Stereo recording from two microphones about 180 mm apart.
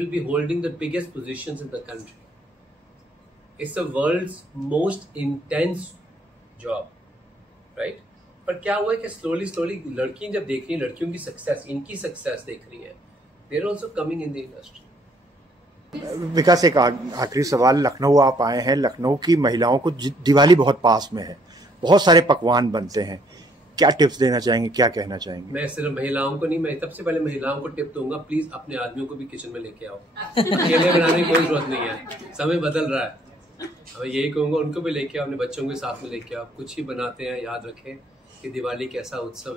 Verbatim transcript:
will be holding the biggest positions in the country. It's the world's most intense job, right? पर क्या हुआ है कि slowly slowly लड़कियां जब देख रही हैं लड़कियों की success, इनकी success देख रही हैं, they're also coming in the industry. विकास, एक आखिरी सवाल, लखनऊ आप आए हैं, लखनऊ की महिलाओं को दिवाली बहुत पास में है, बहुत सारे पकवान बनते हैं, क्या टिप्स देना चाहेंगे, क्या कहना चाहेंगे? मैं सिर्फ महिलाओं को नहीं, मैं सबसे पहले महिलाओं को टिप दूंगा, प्लीज अपने आदमियों को भी किचन में लेके आओ, अकेले बनाने की कोई जरूरत नहीं है, समय बदल रहा है, मैं यही कहूंगा उनको भी लेके आओ, अपने बच्चों के साथ में लेके आओ, कुछ ही बनाते हैं, याद रखें कि दिवाली कैसा उत्सव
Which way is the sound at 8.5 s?
5° right (ahead or behind).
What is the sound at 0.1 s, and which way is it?
Speech, 5° right (ahead or behind).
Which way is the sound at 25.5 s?
5° right (ahead or behind).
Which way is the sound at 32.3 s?
5° right (ahead or behind).